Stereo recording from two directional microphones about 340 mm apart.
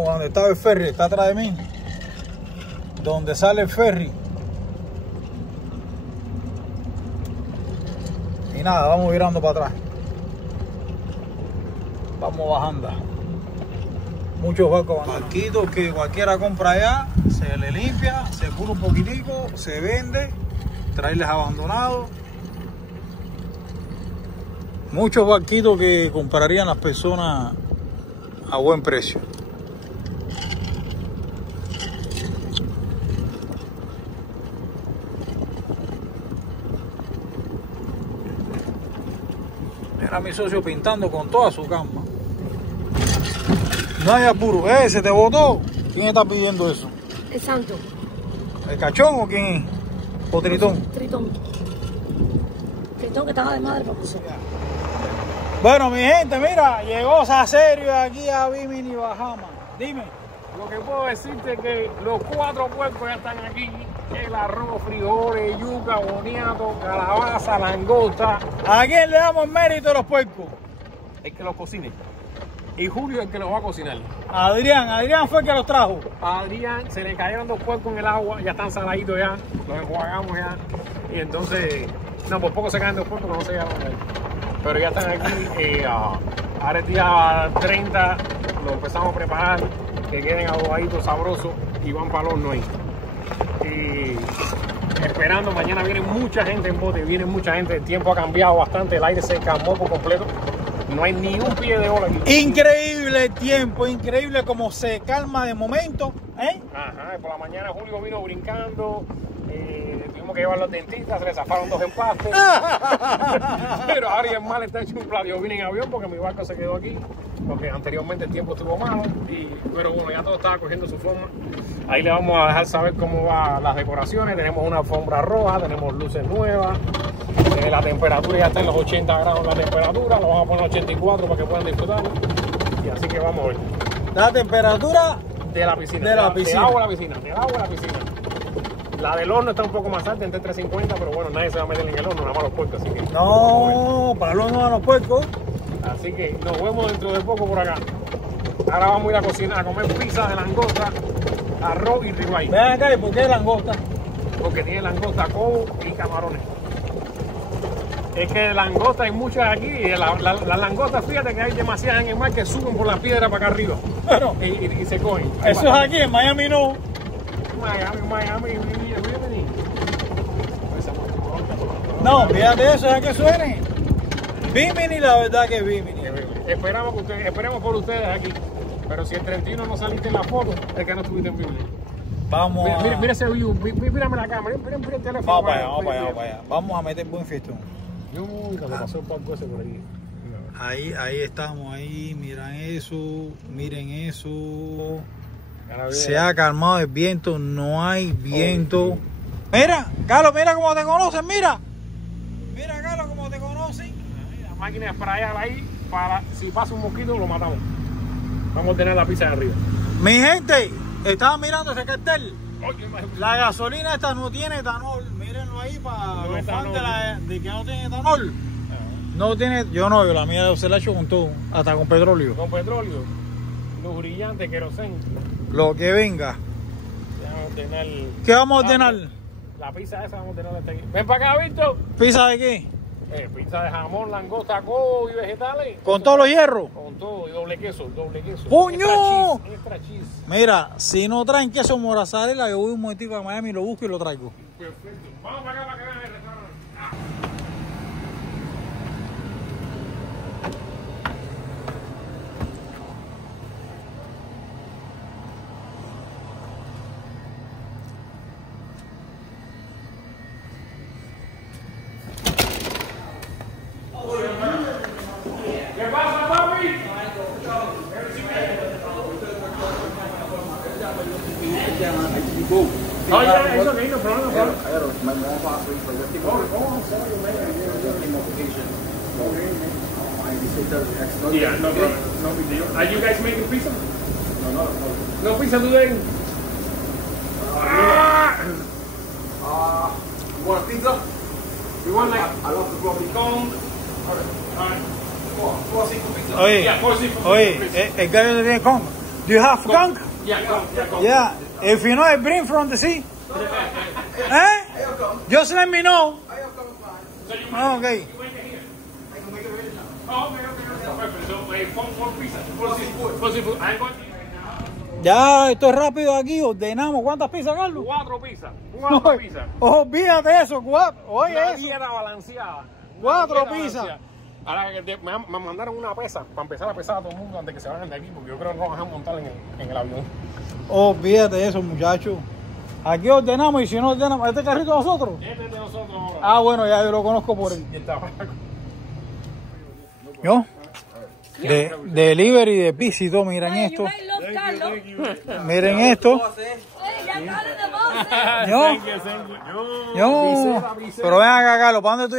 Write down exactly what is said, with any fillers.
Donde estaba el ferry, está atrás de mí. Donde sale el ferry. Y nada, vamos virando para atrás. Vamos bajando. Muchos barcos van. Barquitos que cualquiera compra allá, se le limpia, se cura un poquitico, se vende, traerles abandonados. Muchos barquitos que comprarían las personas a buen precio. Era mi socio pintando con toda su calma. No hay apuro. Eh, ¿se te botó? ¿Quién está pidiendo eso? El santo. ¿El cachón o quién es? ¿O Tritón? Tritón. Tritón que estaba de madre para pasar. Bueno, mi gente, mira, llegó Sacerio aquí a Bimini, Bahamas. Dime. Lo que puedo decirte es que los cuatro puercos ya están aquí. El arroz, frijoles, yuca, boniato, calabaza, langosta. ¿A quién le damos mérito a los puercos? El que los cocine. Y Julio es el que los va a cocinar. Adrián, Adrián fue el que los trajo. A Adrián se le cayeron dos puercos en el agua, ya están saladitos ya, los enjuagamos ya. Y entonces, no, por poco se caen dos puercos, pero no se llegaron a caer. Pero ya están aquí, eh, uh, ahora el día treinta lo empezamos a preparar, que queden adobaditos sabrosos y van para el horno ahí. Y esperando, mañana viene mucha gente en bote, viene mucha gente, el tiempo ha cambiado bastante, el aire se calmó por completo, no hay ni un pie de ola aquí. Increíble el tiempo, increíble como se calma de momento, ¿eh? Ajá, por la mañana Julio vino brincando, eh, tuvimos que llevarlo al dentista, se le zafaron dos empastes, pero ahora el mal está hecho un plato. Yo vine en avión porque mi barco se quedó aquí, porque anteriormente el tiempo estuvo malo, y, pero bueno, ya todo estaba cogiendo su forma. Ahí le vamos a dejar saber cómo van las decoraciones. Tenemos una alfombra roja, tenemos luces nuevas, eh, la temperatura ya está en los ochenta grados la temperatura, lo vamos a poner a ochenta y cuatro para que puedan disfrutarlo, y así que vamos a ver. La temperatura de la piscina, de la, de piscina. Del agua a la piscina, del agua a la piscina. La del horno está un poco más alta, entre trescientos cincuenta, pero bueno, nadie se va a meter en el horno, nada más los puercos, así que... No, para el horno a los puercos. Así que nos vemos dentro de poco por acá. Ahora vamos a ir a cocinar, a comer pizza de langosta, arroz y ribeye. Ven acá, ¿y por qué langosta? Porque tiene langosta, cobo y camarones. Es que langosta hay muchas aquí, y las la, la langostas, fíjate que hay demasiadas en el mar que suben por las piedras para acá arriba. Bueno, y, y, y se cogen. Eso es aquí, en Miami no. Miami, Miami, Miami. No, fíjate eso, es que suene. Bimini, la verdad que es Bimini. Esperamos, que ustedes, esperemos por ustedes aquí. Pero si el treinta y uno no saliste en la foto, es que no estuviste en Bimini. Vamos mira, a... Mira, mira ese view, mírame la cámara, mira, mira el teléfono. Vamos para allá, vamos para allá, vamos para allá. Vamos a meter buen fiestón. Yo nunca me pasó el palco ese por ahí. Ahí, ahí estamos, ahí, miren eso, miren eso. Se ha calmado el viento, no hay viento. Oh, mira, Carlos, mira cómo te conocen, mira. Mira, Carlos, cómo te conocen. La máquina es para allá, ahí, para si pasa un mosquito lo matamos. Vamos a tener la pizza de arriba. Mi gente, estaba mirando ese cartel. La gasolina esta no tiene etanol. Mírenlo ahí para no los fans de, la, de que no tiene etanol. Uh-huh. No tiene, yo no, yo la mía se la he hecho con todo, hasta con petróleo. Con petróleo, luz brillante, querosén. Lo que venga. Vamos a ordenar, ¿qué vamos a ordenar? La pizza esa vamos a ordenar hasta aquí. Ven para acá, Víctor. ¿Pizza de qué? Eh, pizza de jamón, langosta, coco y vegetales. ¿Con todos los hierros? Con todo, y doble queso, doble queso. ¡Puño! Extra cheese, extra cheese. Mira, si no traen queso mozzarella, yo voy un momentito a Miami, lo busco y lo traigo. Perfecto. Vamos para acá, para acá, en el restaurante. Ah. Oh yeah, it's okay, no problem, no problem. I got my mom bought me for lifting. Oh, oh, I'm sorry, man. Lifting multiplication. Okay. Oh, I just take that extra. Yeah, no problem. No big deal. Are you guys making pizza? No, no, no. No pizza today? Uh, ah! Uh, you want a pizza? We want like... I, I love the broccoli cone. Alright, alright. Four, four seafood pizza. Oye, yeah, four seafood pizza. Oye, el gallo de tiene con. Do you have gunk? Yeah, gunk, yeah, gunk. Yeah. If you know I bring from the sea, eh? Just let me know. So you oh, okay. You make it here. I can make it right now. Oh, okay, okay, okay. Perfect. So, a phone for pizza. For seafood. For seafood. I'm going to... Ya, esto es rápido aquí. Ordenamos. ¿Cuántas pizzas, Carlos? Cuatro pizzas. Cuatro no, pizzas. Olvídate eso, cuatro. Oye, una eso. Dieta balanceada. Cuatro pizzas. Ahora me, me mandaron una pesa para empezar a pesar a todo el mundo antes que se vayan de aquí, porque yo creo que no van a montar en el, en el avión. Olvídate de eso, muchachos. Aquí ordenamos y si no ordenamos, ¿este carrito de nosotros? Este es de nosotros ahora. Ah, bueno, ya yo lo conozco por él. Y el tabaco. ¿Yo? De, delivery de pizza y todo, miren hey, esto. Miren esto. Yo, yo, pero ven acá, Carlos, ¿para dónde tú?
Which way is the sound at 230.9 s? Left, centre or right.
Centre.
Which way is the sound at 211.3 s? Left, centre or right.
Centre.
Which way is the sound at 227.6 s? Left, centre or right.
Left.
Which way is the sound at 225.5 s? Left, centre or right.
Centre.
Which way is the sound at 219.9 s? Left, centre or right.
Centre.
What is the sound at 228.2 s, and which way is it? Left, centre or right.
Speech, centre.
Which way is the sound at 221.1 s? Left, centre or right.
Left.